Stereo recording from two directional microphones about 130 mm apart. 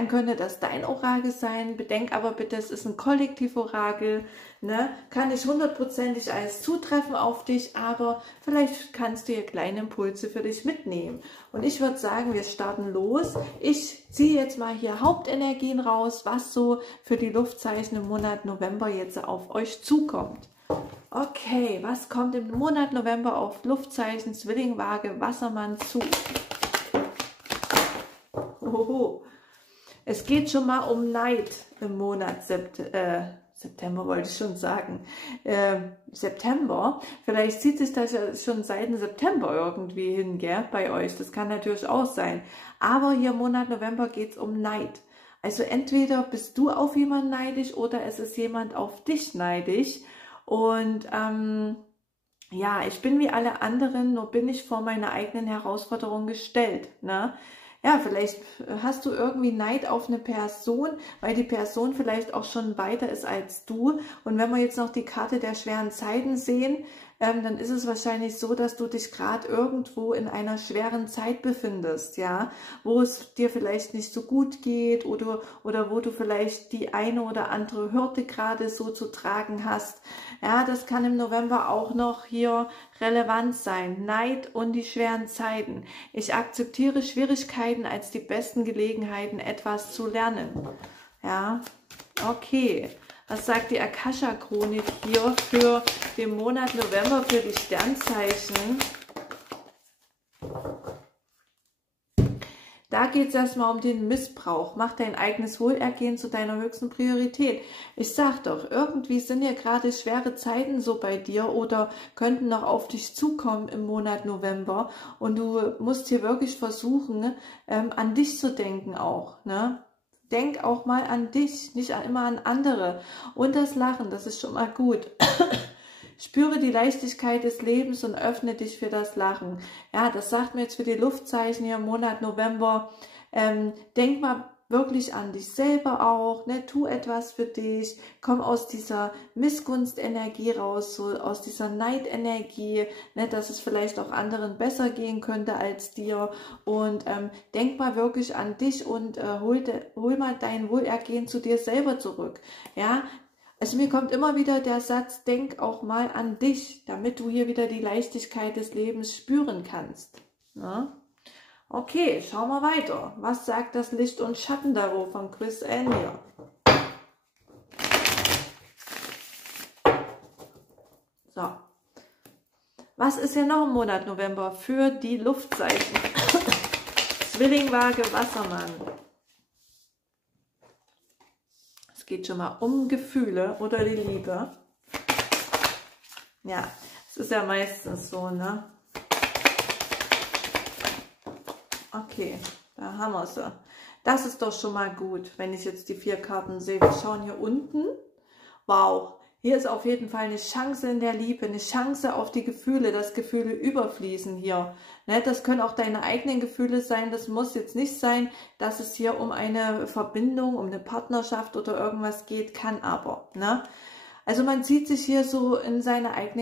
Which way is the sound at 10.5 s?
20° left (ahead or behind).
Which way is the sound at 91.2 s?
20° left (ahead or behind).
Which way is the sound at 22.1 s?
5° left (ahead or behind).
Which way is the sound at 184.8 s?
5° right (ahead or behind).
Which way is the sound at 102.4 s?
20° left (ahead or behind).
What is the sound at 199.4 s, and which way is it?
A woman's voice, 20° left (ahead or behind).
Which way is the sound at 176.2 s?
5° right (ahead or behind).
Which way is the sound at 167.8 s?
10° right (ahead or behind).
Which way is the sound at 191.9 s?
25° left (ahead or behind).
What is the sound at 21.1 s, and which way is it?
A woman's voice, 20° left (ahead or behind).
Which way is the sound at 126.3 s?
35° left (ahead or behind).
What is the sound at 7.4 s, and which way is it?
Speech, 65° left (ahead or behind).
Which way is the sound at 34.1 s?
30° left (ahead or behind).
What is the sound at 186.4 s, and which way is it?
Speech, 15° left (ahead or behind).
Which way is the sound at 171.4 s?
30° left (ahead or behind).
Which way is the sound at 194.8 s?
20° left (ahead or behind).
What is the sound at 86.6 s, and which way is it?
Speech, 5° left (ahead or behind).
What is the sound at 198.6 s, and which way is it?
Speech, 30° left (ahead or behind).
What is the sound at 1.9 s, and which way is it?
Speech, 5° left (ahead or behind).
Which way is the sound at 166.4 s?
20° right (ahead or behind).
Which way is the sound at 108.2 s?
40° left (ahead or behind).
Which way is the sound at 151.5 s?
35° left (ahead or behind).